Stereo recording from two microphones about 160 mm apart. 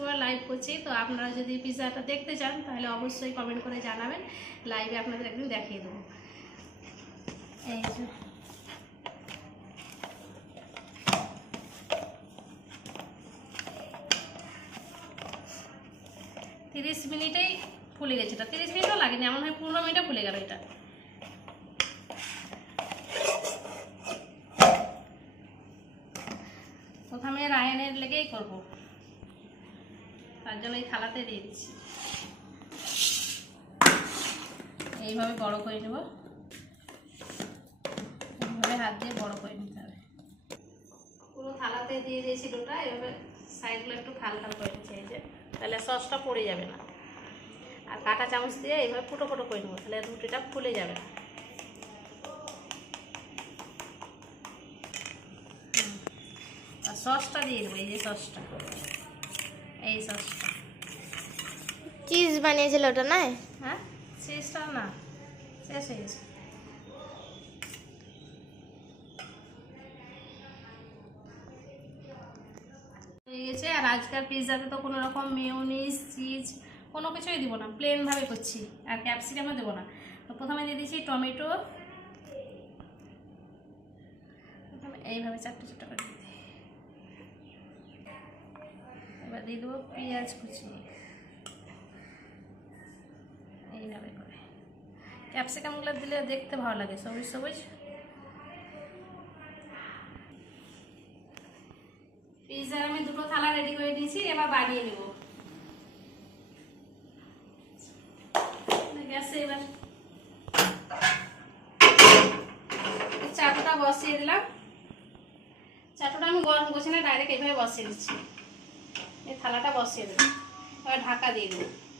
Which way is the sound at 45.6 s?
20° left (ahead or behind).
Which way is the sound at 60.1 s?
15° left (ahead or behind).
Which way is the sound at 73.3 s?
5° left (ahead or behind).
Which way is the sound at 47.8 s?
10° left (ahead or behind).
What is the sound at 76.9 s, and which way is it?
A woman's voice, centre (ahead or behind).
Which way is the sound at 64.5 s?
10° left (ahead or behind).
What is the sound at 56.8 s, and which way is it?
A woman's voice, 10° left (ahead or behind).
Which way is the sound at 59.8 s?
20° left (ahead or behind).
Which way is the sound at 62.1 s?
Centre (ahead or behind).